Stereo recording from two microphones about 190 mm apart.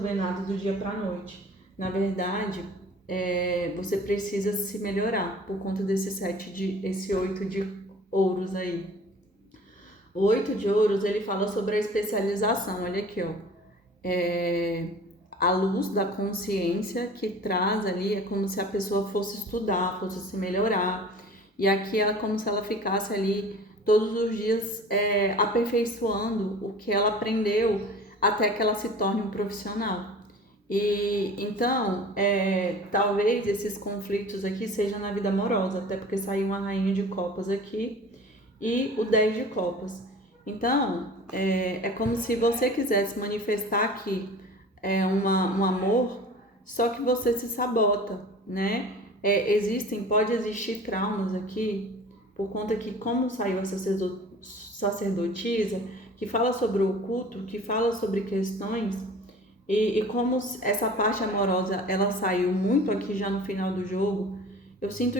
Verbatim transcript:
ordenado do dia para a noite. Na verdade, é, você precisa se melhorar por conta desse sete de, esse oito de ouros aí. O oito de ouros, ele fala sobre a especialização, olha aqui, ó. É, a luz da consciência que traz ali é como se a pessoa fosse estudar, fosse se melhorar. E aqui é como se ela ficasse ali todos os dias é, aperfeiçoando o que ela aprendeu até que ela se torne um profissional. E então, é, talvez esses conflitos aqui sejam na vida amorosa, até porque saiu uma rainha de copas aqui e o dez de copas. Então, é, é como se você quisesse manifestar aqui é, uma, um amor, só que você se sabota, né? É, existem, pode existir traumas aqui, por conta que como saiu essa sacerdotisa, que fala sobre o oculto, que fala sobre questões, e, e como essa parte amorosa, ela saiu muito aqui já no final do jogo, eu sinto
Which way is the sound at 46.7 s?
50° left (ahead or behind).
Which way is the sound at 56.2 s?
40° left (ahead or behind).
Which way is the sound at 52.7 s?
40° left (ahead or behind).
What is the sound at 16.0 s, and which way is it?
A woman's voice, 50° left (ahead or behind).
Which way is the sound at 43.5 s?
50° left (ahead or behind).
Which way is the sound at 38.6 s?
40° left (ahead or behind).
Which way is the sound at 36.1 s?
45° left (ahead or behind).